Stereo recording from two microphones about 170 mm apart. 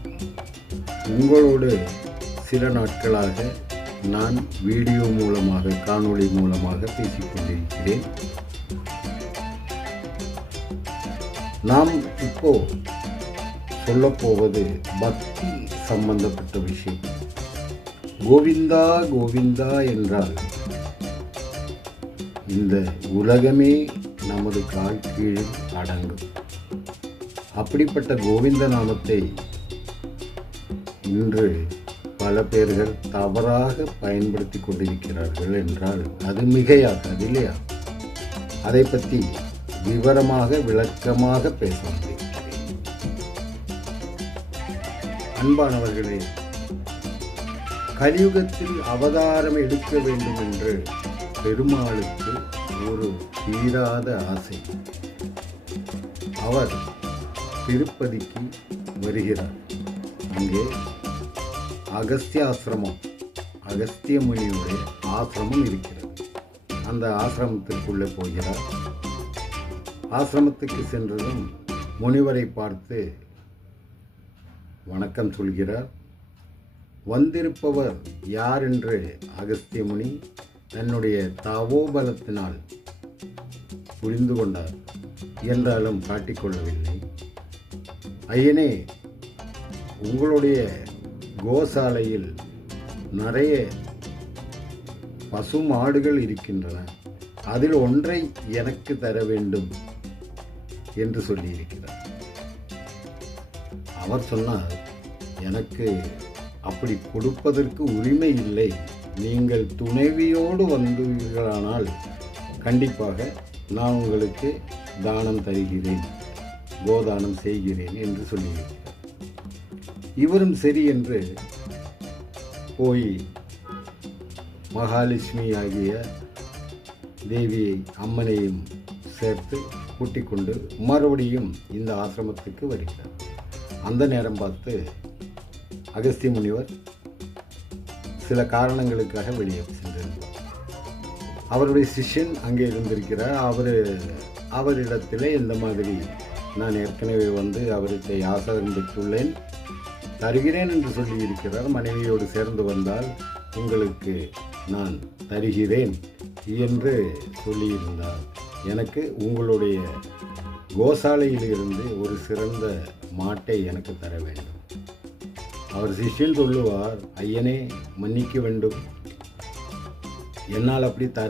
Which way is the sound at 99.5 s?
Centre (ahead or behind).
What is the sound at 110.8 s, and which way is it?
Speech, centre (ahead or behind).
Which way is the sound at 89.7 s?
Centre (ahead or behind).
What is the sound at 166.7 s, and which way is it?
Speech, 20° right (ahead or behind).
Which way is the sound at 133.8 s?
20° right (ahead or behind).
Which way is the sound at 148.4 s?
Centre (ahead or behind).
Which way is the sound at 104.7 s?
Centre (ahead or behind).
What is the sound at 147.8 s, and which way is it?
Speech, centre (ahead or behind).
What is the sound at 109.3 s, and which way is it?
Speech, 20° right (ahead or behind).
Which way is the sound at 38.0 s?
Centre (ahead or behind).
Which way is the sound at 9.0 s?
Centre (ahead or behind).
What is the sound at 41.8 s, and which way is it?
Music, centre (ahead or behind).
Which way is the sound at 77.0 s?
20° right (ahead or behind).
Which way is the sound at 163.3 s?
20° right (ahead or behind).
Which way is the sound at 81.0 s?
15° right (ahead or behind).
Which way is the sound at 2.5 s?
15° right (ahead or behind).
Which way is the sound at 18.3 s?
15° right (ahead or behind).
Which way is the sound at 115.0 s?
20° right (ahead or behind).